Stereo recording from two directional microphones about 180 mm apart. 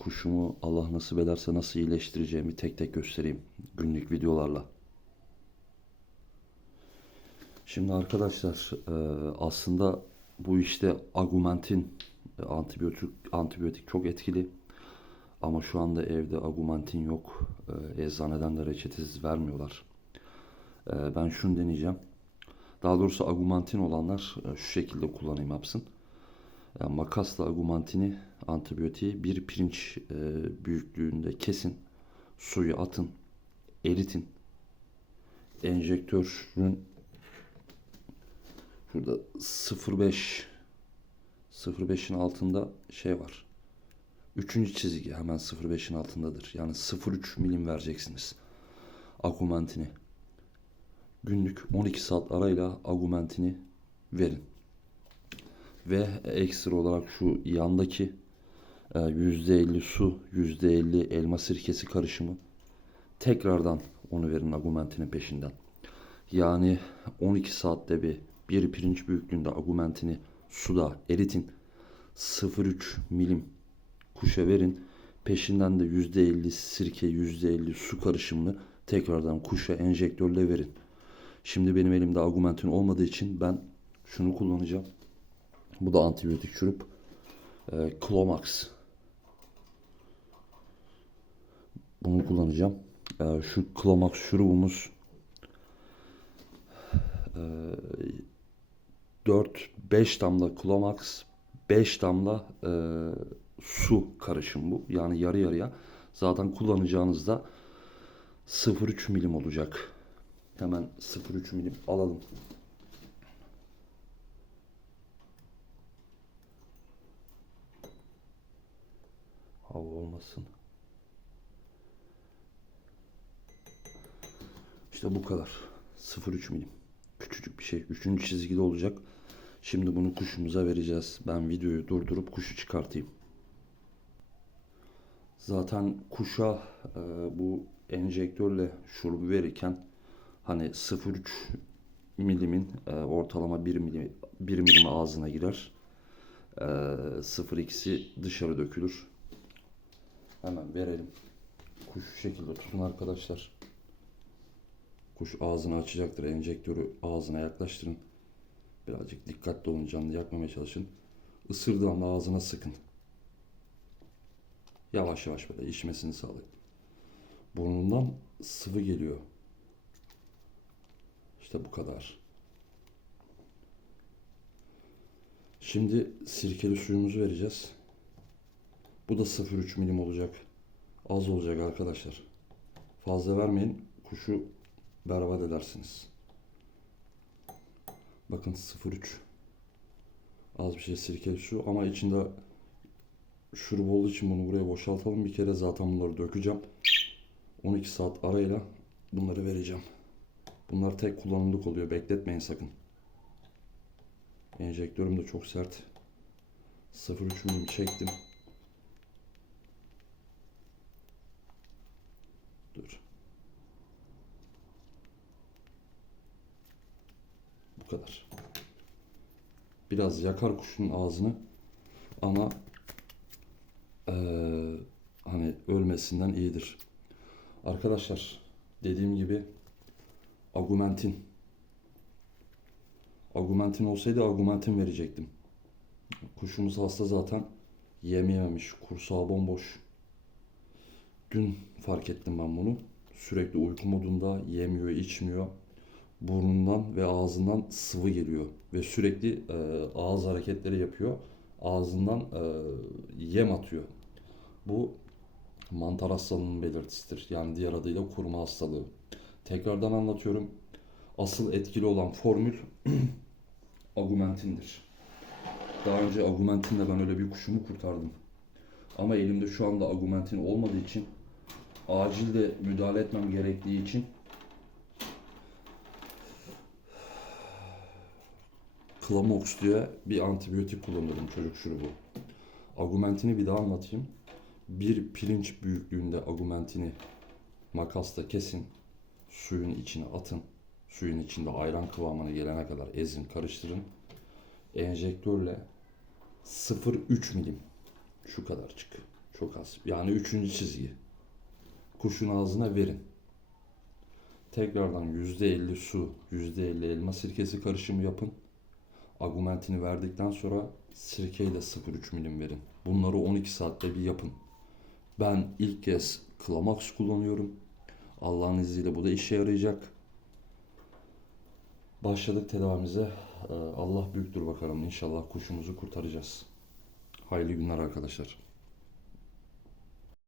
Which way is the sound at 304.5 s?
40° left (ahead or behind).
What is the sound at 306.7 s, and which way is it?
Speech, 40° left (ahead or behind).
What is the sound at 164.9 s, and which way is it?
Speech, 50° left (ahead or behind).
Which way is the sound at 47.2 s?
Centre (ahead or behind).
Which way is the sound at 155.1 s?
45° left (ahead or behind).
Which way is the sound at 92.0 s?
25° right (ahead or behind).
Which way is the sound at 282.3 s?
45° left (ahead or behind).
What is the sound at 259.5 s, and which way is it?
Speech, 35° left (ahead or behind).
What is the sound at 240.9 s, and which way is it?
Speech, 45° left (ahead or behind).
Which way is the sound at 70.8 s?
Centre (ahead or behind).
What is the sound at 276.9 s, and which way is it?
Snort, 60° left (ahead or behind).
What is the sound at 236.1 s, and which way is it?
Speech, 40° left (ahead or behind).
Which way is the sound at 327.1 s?
50° left (ahead or behind).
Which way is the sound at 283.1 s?
45° left (ahead or behind).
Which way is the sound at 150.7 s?
20° left (ahead or behind).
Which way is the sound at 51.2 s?
Centre (ahead or behind).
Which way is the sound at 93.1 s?
10° right (ahead or behind).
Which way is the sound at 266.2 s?
70° left (ahead or behind).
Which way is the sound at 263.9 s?
70° left (ahead or behind).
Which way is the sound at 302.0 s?
40° left (ahead or behind).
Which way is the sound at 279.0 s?
60° left (ahead or behind).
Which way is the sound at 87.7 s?
5° right (ahead or behind).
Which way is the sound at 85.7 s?
20° right (ahead or behind).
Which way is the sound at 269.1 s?
65° left (ahead or behind).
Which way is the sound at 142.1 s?
5° left (ahead or behind).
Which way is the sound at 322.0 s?
40° left (ahead or behind).